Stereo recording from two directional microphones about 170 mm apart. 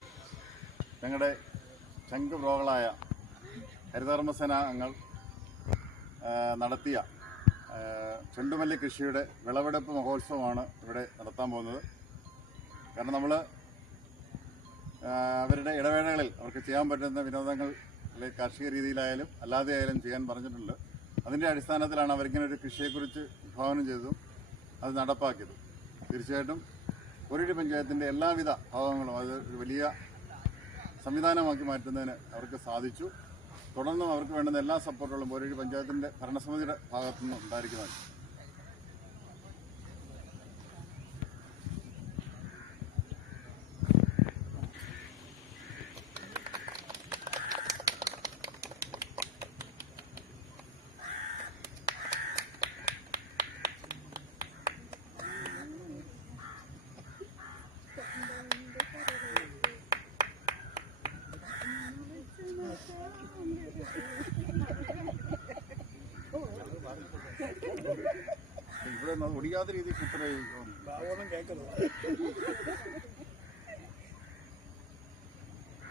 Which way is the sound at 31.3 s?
20° right (ahead or behind).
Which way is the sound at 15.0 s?
25° right (ahead or behind).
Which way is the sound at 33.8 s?
20° right (ahead or behind).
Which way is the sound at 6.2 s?
25° right (ahead or behind).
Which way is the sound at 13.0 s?
15° right (ahead or behind).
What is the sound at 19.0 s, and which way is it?
A man's voice, 20° right (ahead or behind).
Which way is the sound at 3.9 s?
15° right (ahead or behind).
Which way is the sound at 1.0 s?
20° right (ahead or behind).